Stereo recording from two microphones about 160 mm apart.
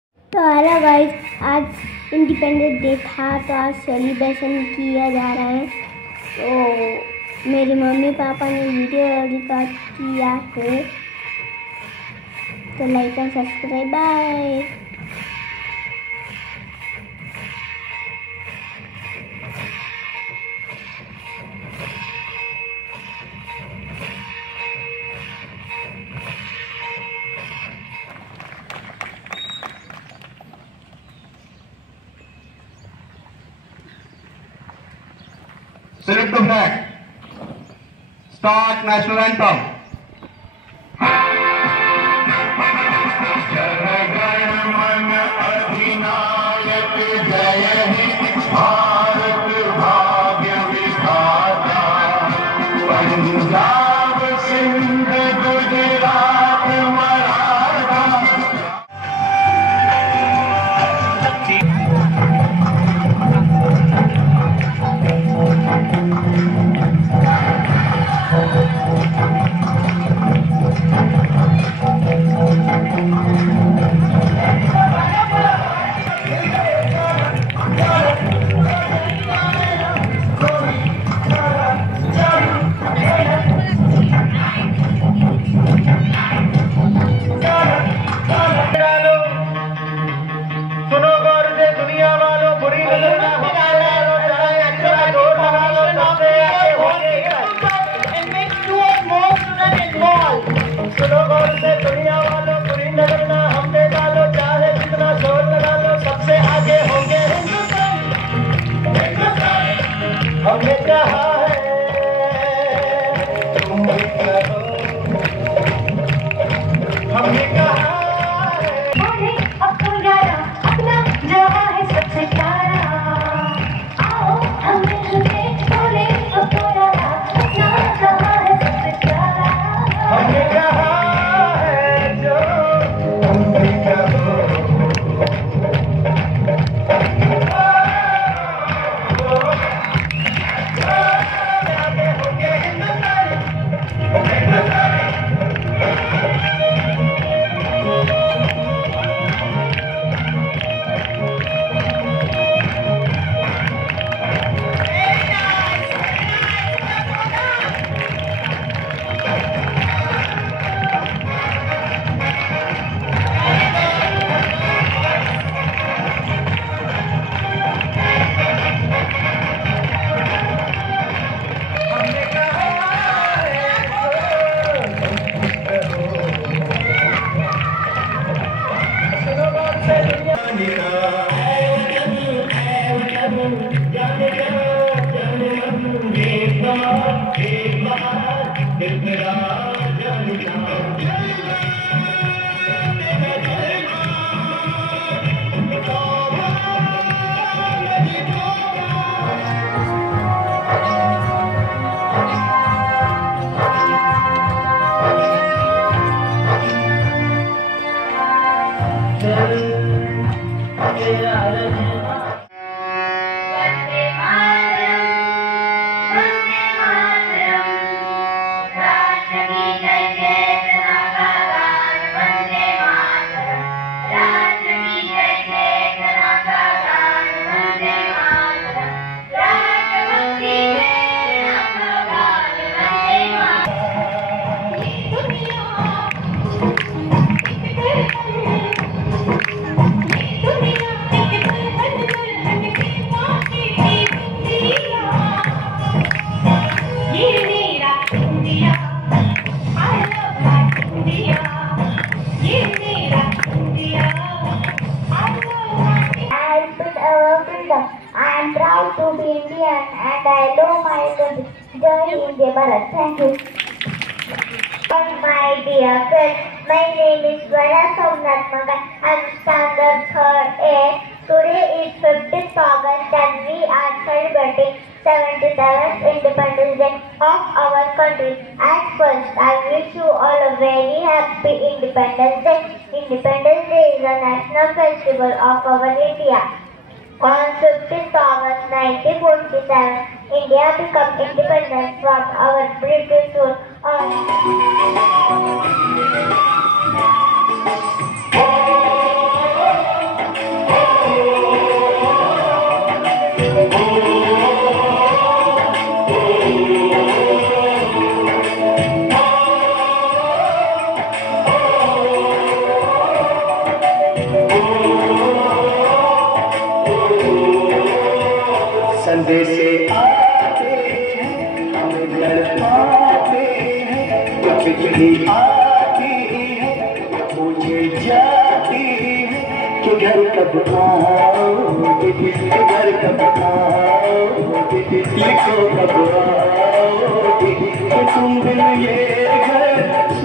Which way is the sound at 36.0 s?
25° left (ahead or behind).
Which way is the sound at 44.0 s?
30° left (ahead or behind).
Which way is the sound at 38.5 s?
25° left (ahead or behind).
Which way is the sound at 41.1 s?
30° left (ahead or behind).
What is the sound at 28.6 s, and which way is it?
Run, 25° left (ahead or behind).